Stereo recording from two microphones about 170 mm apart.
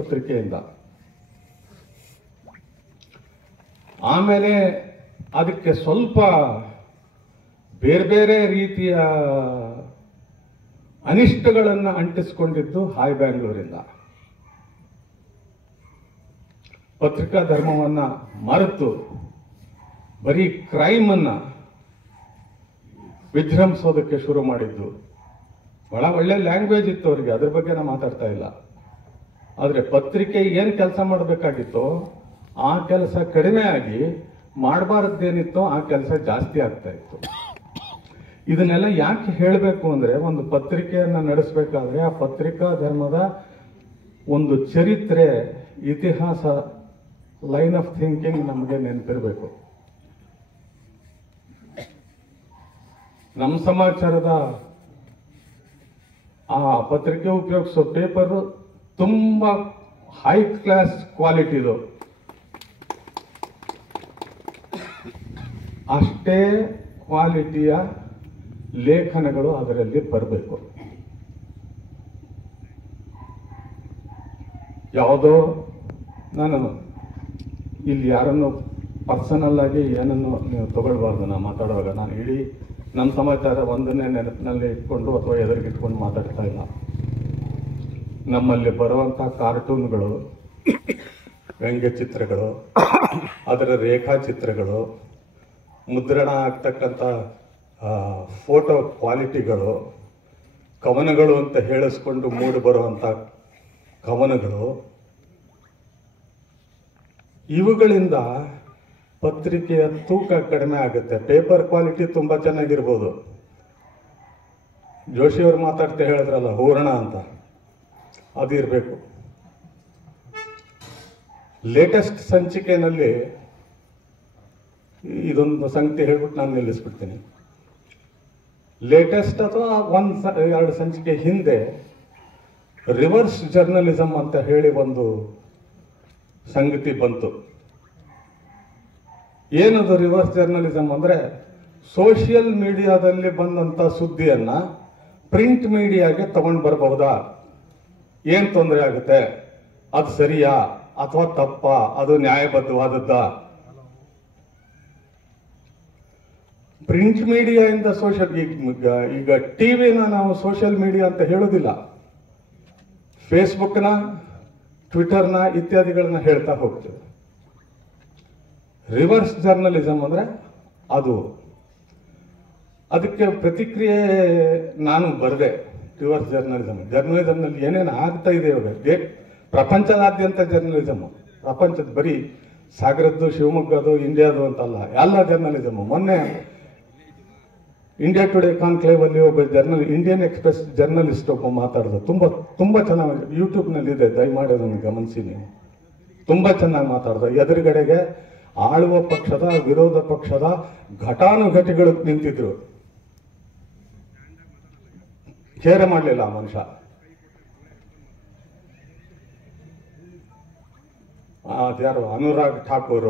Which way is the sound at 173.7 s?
55° right (ahead or behind).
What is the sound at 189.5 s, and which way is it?
A man's voice, 50° right (ahead or behind).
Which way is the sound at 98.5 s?
55° right (ahead or behind).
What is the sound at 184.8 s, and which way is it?
A man's voice, 55° right (ahead or behind).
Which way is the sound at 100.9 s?
50° right (ahead or behind).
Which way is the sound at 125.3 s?
55° right (ahead or behind).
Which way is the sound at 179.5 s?
55° right (ahead or behind).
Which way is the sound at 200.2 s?
50° right (ahead or behind).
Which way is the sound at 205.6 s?
55° right (ahead or behind).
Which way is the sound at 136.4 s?
55° right (ahead or behind).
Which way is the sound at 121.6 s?
55° right (ahead or behind).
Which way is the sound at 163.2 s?
50° right (ahead or behind).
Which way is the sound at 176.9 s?
50° right (ahead or behind).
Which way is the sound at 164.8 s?
50° right (ahead or behind).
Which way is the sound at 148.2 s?
55° right (ahead or behind).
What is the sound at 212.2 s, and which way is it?
A man's voice, 50° right (ahead or behind).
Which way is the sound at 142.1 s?
55° right (ahead or behind).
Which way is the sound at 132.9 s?
55° right (ahead or behind).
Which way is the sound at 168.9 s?
55° right (ahead or behind).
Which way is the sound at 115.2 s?
55° right (ahead or behind).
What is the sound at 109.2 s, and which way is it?
A man's voice, 50° right (ahead or behind).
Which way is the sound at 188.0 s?
50° right (ahead or behind).